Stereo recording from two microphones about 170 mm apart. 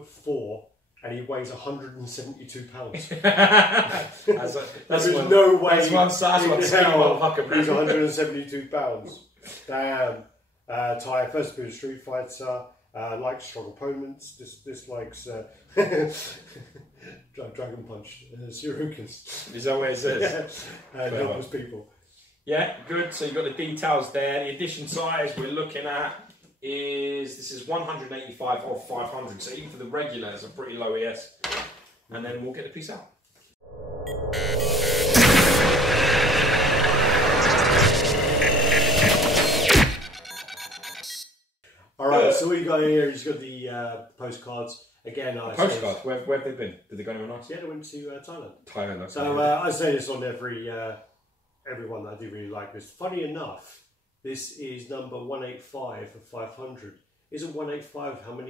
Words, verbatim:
four and he weighs one hundred and seventy-two pounds. that's a, that's There's one, no way that's one size one he's one hundred and seventy-two pounds. Damn. Uh, Ty, first been a Street Fighter, uh, likes strong opponents, dis dislikes uh, Dragon Punch, uh, Shurikens. Is that what it says? Yeah. Uh, helpless people. Yeah, good. So you've got the details there. The edition size we're looking at is, this is one hundred eighty-five of five hundred. So even for the regular, it's a pretty low E S. And then we'll get the piece out. Alright, so what you got here is you've got the uh, postcards. Again, I postcards? Where, where have they been? Did they go anywhere nice? Yeah, they went to uh, Thailand. Thailand, okay. So uh, I say this on every uh, everyone that I do really like this. Funny enough, this is number one eighty-five of five hundred. Isn't one eighty-five how many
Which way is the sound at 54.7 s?
15° left (ahead or behind).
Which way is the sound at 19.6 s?
15° right (ahead or behind).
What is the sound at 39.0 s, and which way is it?
Music, centre (ahead or behind).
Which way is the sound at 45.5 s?
15° right (ahead or behind).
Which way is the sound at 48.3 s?
15° left (ahead or behind).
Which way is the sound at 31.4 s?
Centre (ahead or behind).